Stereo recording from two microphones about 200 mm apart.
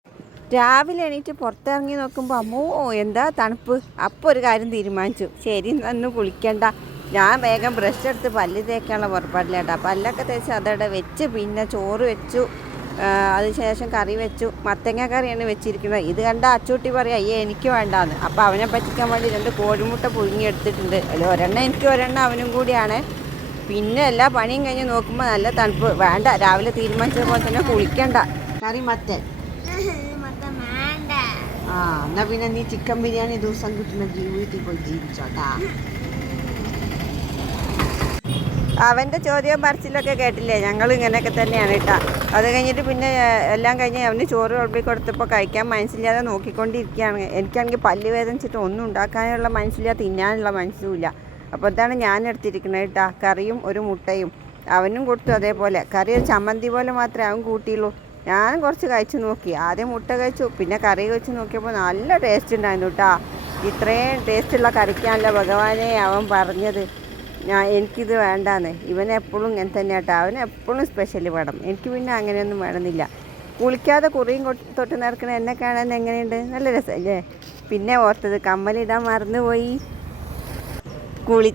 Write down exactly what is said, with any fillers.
രാവിലെ എണീറ്റ് പുറത്തിറങ്ങി നോക്കുമ്പോൾ അമ്മോ എന്താ തണുപ്പ്. അപ്പോൾ ഒരു കാര്യം തീരുമാനിച്ചു, ശരി ഒന്ന് കുളിക്കണ്ട, ഞാൻ വേഗം ബ്രഷ് എടുത്ത് പല്ല് തേക്കാനുള്ള പുറപ്പാടില്ലേട്ടാ. പല്ലൊക്കെ തേച്ച് അതവിടെ വെച്ച് പിന്നെ ചോറ് വെച്ചു, അതിനുശേഷം കറി വെച്ചു. മത്തങ്ങ കറിയാണ് വെച്ചിരിക്കുന്നത്. ഇത് കണ്ട അച്ചൂട്ടി പറയാം അയ്യേ എനിക്ക് വേണ്ടാന്ന്. അപ്പോൾ അവനെ പറ്റിക്കാൻ വേണ്ടി രണ്ട് കോഴിമുട്ട പുഴുങ്ങി എടുത്തിട്ടുണ്ട്. അല്ല ഒരെണ്ണം എനിക്ക് ഒരെണ്ണം അവനും കൂടിയാണ്. പിന്നെ എല്ലാ പണിയും കഴിഞ്ഞ് നോക്കുമ്പോൾ നല്ല തണുപ്പ്. വേണ്ട, രാവിലെ തീരുമാനിച്ചത് പോലെ തന്നെ കുളിക്കണ്ട. കറി മത്തൻ. ആ എന്നാ പിന്നെ നീ ചിക്കൻ ബിരിയാണി ദിവസം കിട്ടുന്ന വീട്ടിൽ പോയി ജീവിച്ചോട്ടാ. അവൻ്റെ ചോദ്യവും പറച്ചിലൊക്കെ കേട്ടില്ലേ, ഞങ്ങൾ ഇങ്ങനെയൊക്കെ തന്നെയാണ് കേട്ടോ. അത് കഴിഞ്ഞിട്ട് പിന്നെ എല്ലാം കഴിഞ്ഞ് അവന് ചോറ് വിളമ്പി കൊടുത്തപ്പോൾ കഴിക്കാൻ മനസ്സില്ലാതെ നോക്കിക്കൊണ്ടിരിക്കുകയാണ്. എനിക്കാണെങ്കിൽ പല്ല് വേദനിച്ചിട്ട് ഒന്നും ഉണ്ടാക്കാനുള്ള മനസ്സില്ല, തിന്നാനുള്ള മനസ്സുമില്ല. അപ്പോൾ ഇതാണ് ഞാൻ എടുത്തിരിക്കുന്നത് കേട്ടോ, കറിയും ഒരു മുട്ടയും. അവനും കൊടുത്തു അതേപോലെ. കറി ഒരു ചമ്മന്തി പോലെ മാത്രമേ അവൻ കൂട്ടിയുള്ളൂ. ഞാൻ കുറച്ച് കഴിച്ച് നോക്കി. ആദ്യം മുട്ട കഴിച്ചു, പിന്നെ കറി കഴിച്ച് നോക്കിയപ്പോൾ നല്ല ടേസ്റ്റ് ഉണ്ടായിരുന്നു കേട്ടോ. ഇത്രയും ടേസ്റ്റുള്ള കറിക്കാണല്ലോ ഭഗവാനെ അവൻ പറഞ്ഞത്. ഞാൻ എനിക്കിത് വേണ്ടാന്ന്. ഇവനെപ്പോഴും ഇങ്ങനെ തന്നെ കേട്ടോ, അവൻ എപ്പോഴും സ്പെഷ്യൽ വേണം. എനിക്ക് പിന്നെ അങ്ങനെയൊന്നും വേണമെന്നില്ല. കുളിക്കാതെ കുറിയും തൊട്ട് നടക്കണ എന്നെ കാണാൻ എങ്ങനെയുണ്ട്, നല്ല രസമല്ലേ. പിന്നെ ഓർത്തത് കമ്മലിടാൻ മറന്നുപോയി. കുളി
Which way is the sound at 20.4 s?
Centre (ahead or behind).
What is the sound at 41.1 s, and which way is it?
Speech, centre (ahead or behind).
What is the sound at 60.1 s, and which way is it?
Speech, 5° left (ahead or behind).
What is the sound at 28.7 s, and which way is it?
A woman's voice, 20° left (ahead or behind).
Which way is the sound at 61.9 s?
10° right (ahead or behind).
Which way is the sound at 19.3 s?
5° left (ahead or behind).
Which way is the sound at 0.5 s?
10° left (ahead or behind).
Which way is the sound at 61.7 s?
5° left (ahead or behind).